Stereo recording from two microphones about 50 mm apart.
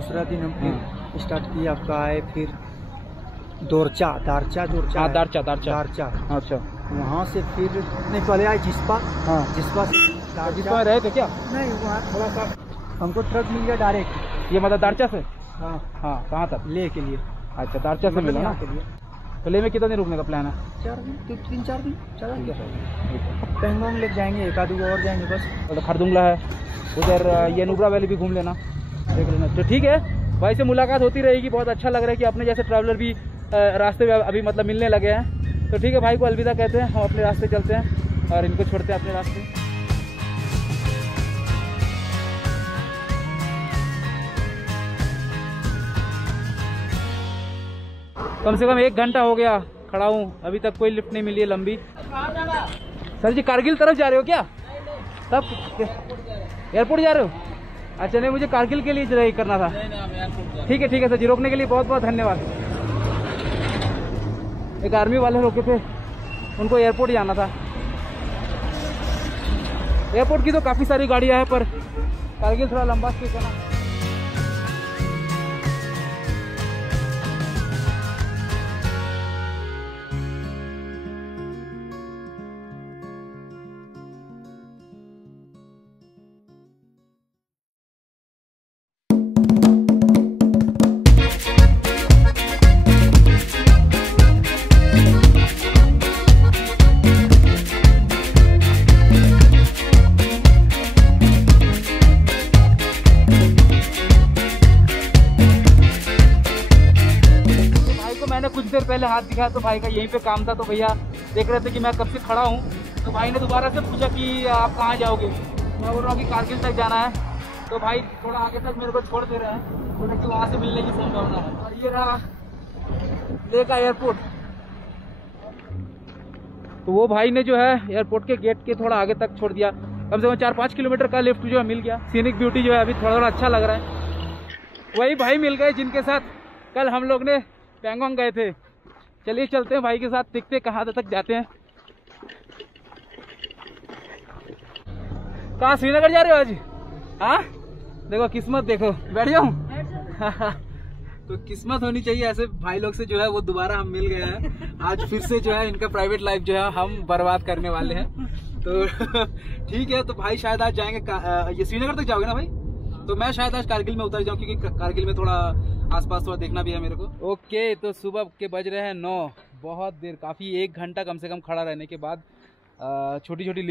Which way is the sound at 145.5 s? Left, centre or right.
Centre.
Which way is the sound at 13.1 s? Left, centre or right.
Right.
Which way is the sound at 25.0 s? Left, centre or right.
Left.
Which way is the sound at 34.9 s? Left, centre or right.
Left.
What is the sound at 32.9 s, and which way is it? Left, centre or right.
Speech, centre.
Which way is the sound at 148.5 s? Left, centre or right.
Centre.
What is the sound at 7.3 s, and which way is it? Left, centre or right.
Speech, right.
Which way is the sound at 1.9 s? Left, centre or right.
Centre.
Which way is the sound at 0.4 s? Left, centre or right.
Left.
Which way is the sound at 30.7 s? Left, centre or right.
Left.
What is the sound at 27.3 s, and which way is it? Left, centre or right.
Speech, left.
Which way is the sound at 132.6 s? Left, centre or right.
Left.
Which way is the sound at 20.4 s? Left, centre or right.
Centre.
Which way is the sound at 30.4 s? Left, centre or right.
Centre.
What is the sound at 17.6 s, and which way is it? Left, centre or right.
Speech, left.